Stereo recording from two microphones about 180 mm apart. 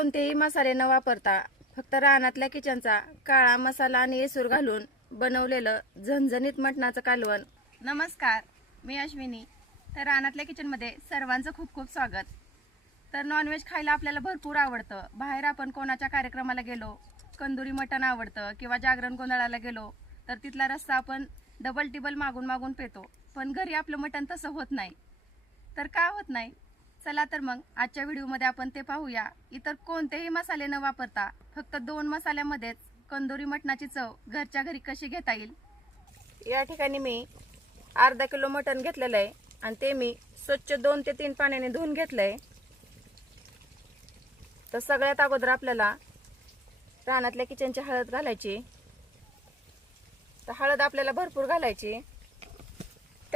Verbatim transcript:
कोणतेही मसाले न वापरता फक्त रानातल्या किचनचा काळा मसाला आणि येसूर घालून बनवलेलं झणझणीत मटणाचं कालवण। नमस्कार, मी अश्विनी। तर रानातल्या किचनमध्ये सर्वांचं खूप खूप स्वागत। तर नॉनव्हेज खायला आपल्याला भरपूर आवडतं। बाहेर आपण कोणाच्या कार्यक्रमाला गेलो, कंदुरी मटण आवडतं किंवा जागरण गोंधळाला गेलो तर तिथला रस्सा आपण डबल टिबल मागून मागून पेतो, पण घरी आपलं मटण तसं होत नाही। तर का होत नाही? चला तर मग आजच्या व्हिडिओमध्ये आपण ते पाहूया। इतर कोणतेही मसाले न वापरता फक्त दोन मसाल्यामध्येच कंदुरी मटणाची चव घरच्या घरी कशी घेता येईल। या ठिकाणी मी अर्धा किलो मटण घेतलेलं आहे आणि ते मी स्वच्छ दोन ते तीन पाण्याने धुवून घेतलंय। तर सगळ्यात अगोदर आपल्याला रानातल्या किचनची हळद घालायची। तर हळद आपल्याला भरपूर घालायची।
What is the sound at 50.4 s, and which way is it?
Speech, 10° right (ahead or behind).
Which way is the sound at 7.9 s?
5° left (ahead or behind).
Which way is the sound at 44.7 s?
10° right (ahead or behind).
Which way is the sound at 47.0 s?
15° right (ahead or behind).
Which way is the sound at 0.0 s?
50° left (ahead or behind).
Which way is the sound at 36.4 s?
15° right (ahead or behind).